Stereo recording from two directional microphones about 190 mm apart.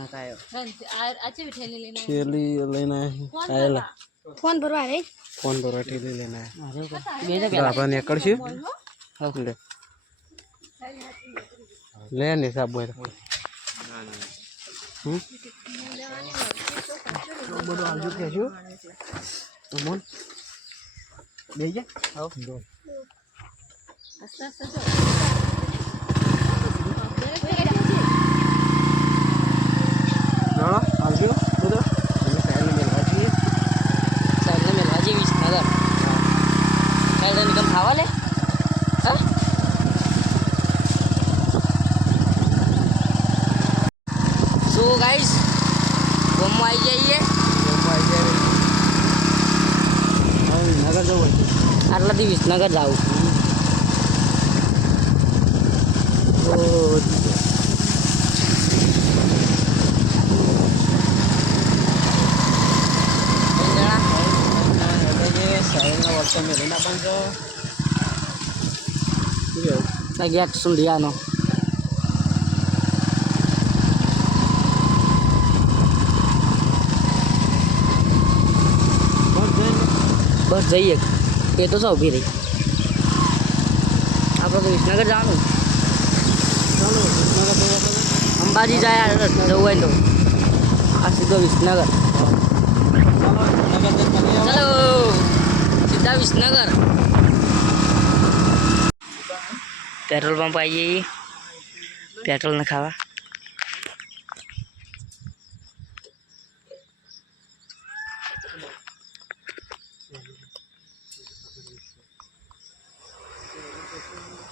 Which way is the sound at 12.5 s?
35° left (ahead or behind).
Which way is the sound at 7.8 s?
5° left (ahead or behind).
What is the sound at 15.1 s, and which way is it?
Speech, 20° left (ahead or behind).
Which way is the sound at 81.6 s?
20° right (ahead or behind).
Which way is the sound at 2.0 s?
50° left (ahead or behind).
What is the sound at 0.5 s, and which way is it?
Speech, 35° left (ahead or behind).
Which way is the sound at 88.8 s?
Centre (ahead or behind).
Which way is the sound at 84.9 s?
50° right (ahead or behind).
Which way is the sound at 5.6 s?
40° left (ahead or behind).